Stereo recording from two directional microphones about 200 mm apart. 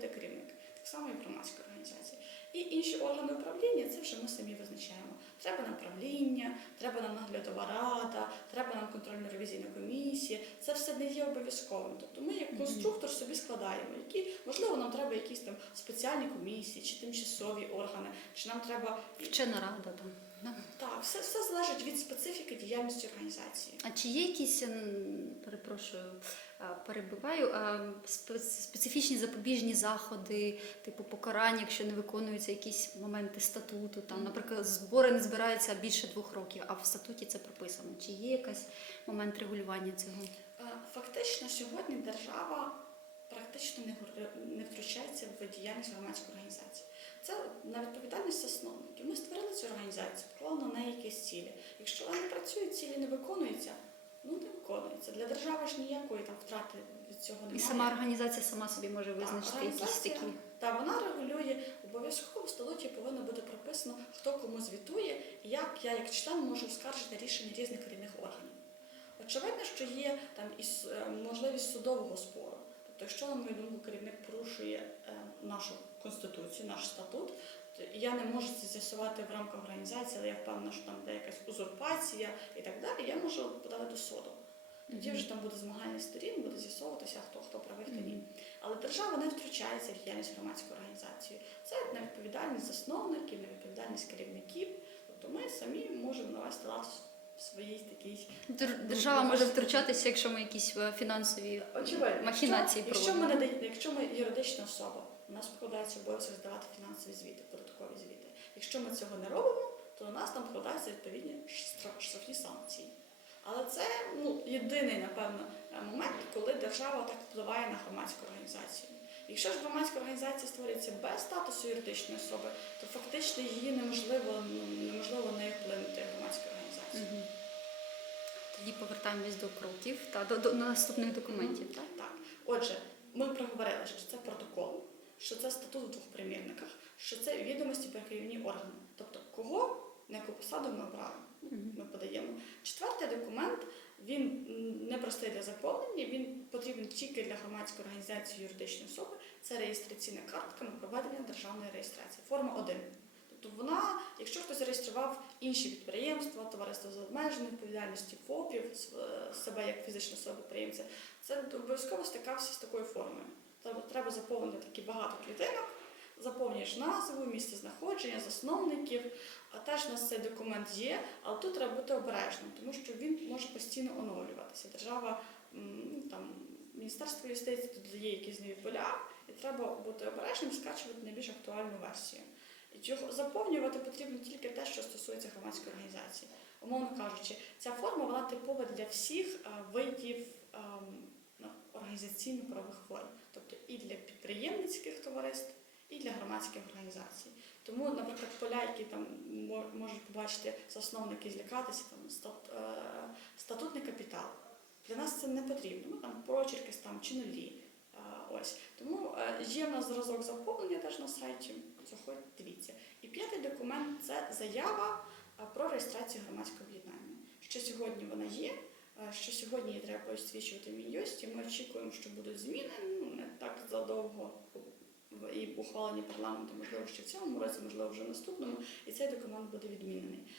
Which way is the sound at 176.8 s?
5° left (ahead or behind).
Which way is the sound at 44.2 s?
5° left (ahead or behind).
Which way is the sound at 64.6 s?
5° left (ahead or behind).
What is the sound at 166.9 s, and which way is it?
Speech, 20° left (ahead or behind).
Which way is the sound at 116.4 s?
5° left (ahead or behind).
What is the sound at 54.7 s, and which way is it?
A woman's voice, 15° left (ahead or behind).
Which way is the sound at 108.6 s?
5° left (ahead or behind).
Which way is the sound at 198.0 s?
10° left (ahead or behind).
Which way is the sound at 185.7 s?
10° left (ahead or behind).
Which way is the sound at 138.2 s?
5° left (ahead or behind).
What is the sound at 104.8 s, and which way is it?
Speech, 25° left (ahead or behind).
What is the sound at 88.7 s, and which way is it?
A woman's voice, 5° left (ahead or behind).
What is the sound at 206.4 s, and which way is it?
Speech, 5° left (ahead or behind).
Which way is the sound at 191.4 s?
15° left (ahead or behind).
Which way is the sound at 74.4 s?
5° left (ahead or behind).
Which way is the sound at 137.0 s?
5° left (ahead or behind).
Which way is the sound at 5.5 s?
10° left (ahead or behind).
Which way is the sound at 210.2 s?
25° left (ahead or behind).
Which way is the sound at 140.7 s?
20° left (ahead or behind).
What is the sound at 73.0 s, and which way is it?
Speech, 5° left (ahead or behind).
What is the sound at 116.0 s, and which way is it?
Dog, 5° left (ahead or behind).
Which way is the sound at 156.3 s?
20° left (ahead or behind).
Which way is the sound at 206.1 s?
20° left (ahead or behind).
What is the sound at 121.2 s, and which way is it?
A woman's voice, 20° left (ahead or behind).